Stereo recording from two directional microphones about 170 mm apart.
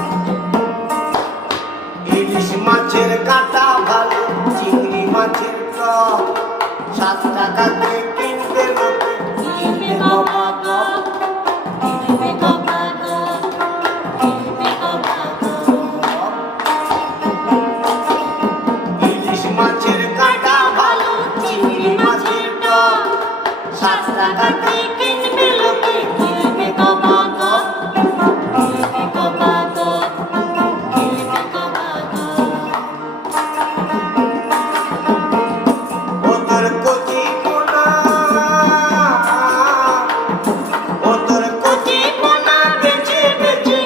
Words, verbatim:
ইলিশ মাছের কাঁটা ভালো, চিংড়ি মাছের টক, সাত টাকাতে কিনবে লোকে, কিনবে বাবা গো, কিনবে বাবা গো, কিনবে বাবা গো। ইলিশ মাছের কাঁটা ভালো, চিংড়ি মাছের টক, সাত টাকাতে কিনবে লোকে, কিনবে বাবা গো, কিনবে বাবা গো, কিনবে বাবা গো। ওদের কচি পোনা, ওদের কচি পোনা বেচে বেচে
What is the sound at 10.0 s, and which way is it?
Music, centre (ahead or behind).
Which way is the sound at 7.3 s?
15° right (ahead or behind).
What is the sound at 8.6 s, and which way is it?
Music, centre (ahead or behind).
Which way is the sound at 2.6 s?
15° right (ahead or behind).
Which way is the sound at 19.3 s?
15° right (ahead or behind).